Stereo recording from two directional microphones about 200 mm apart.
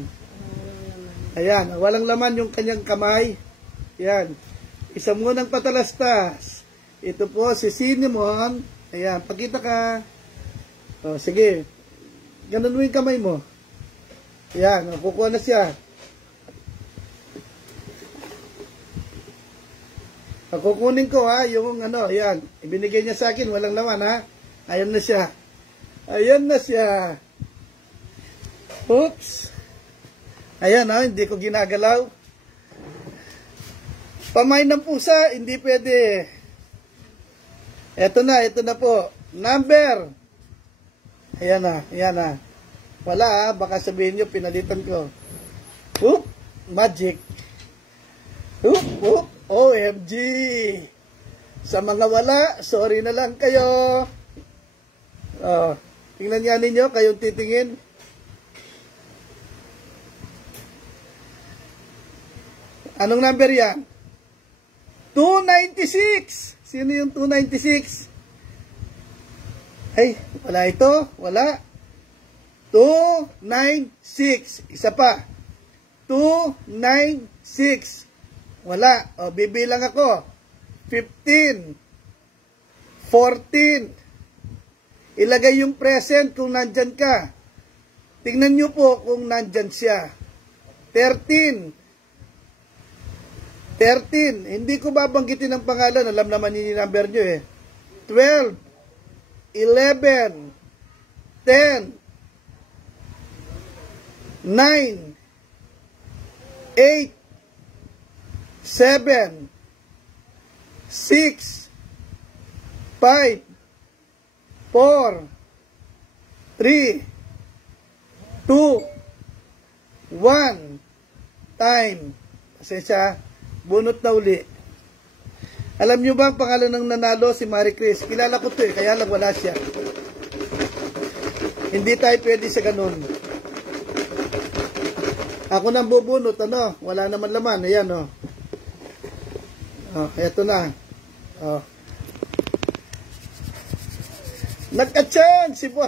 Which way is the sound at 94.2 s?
15° left (ahead or behind).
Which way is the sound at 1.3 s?
10° left (ahead or behind).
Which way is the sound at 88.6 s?
15° left (ahead or behind).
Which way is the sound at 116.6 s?
15° left (ahead or behind).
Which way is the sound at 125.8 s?
10° left (ahead or behind).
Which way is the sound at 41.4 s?
15° left (ahead or behind).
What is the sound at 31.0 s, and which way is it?
A man's voice, 15° left (ahead or behind).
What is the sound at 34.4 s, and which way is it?
A man's voice, 15° left (ahead or behind).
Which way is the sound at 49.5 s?
20° left (ahead or behind).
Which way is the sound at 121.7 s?
15° left (ahead or behind).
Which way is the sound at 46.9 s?
15° left (ahead or behind).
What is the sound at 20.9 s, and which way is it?
A man's voice, 10° left (ahead or behind).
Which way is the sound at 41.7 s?
15° left (ahead or behind).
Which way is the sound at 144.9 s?
15° left (ahead or behind).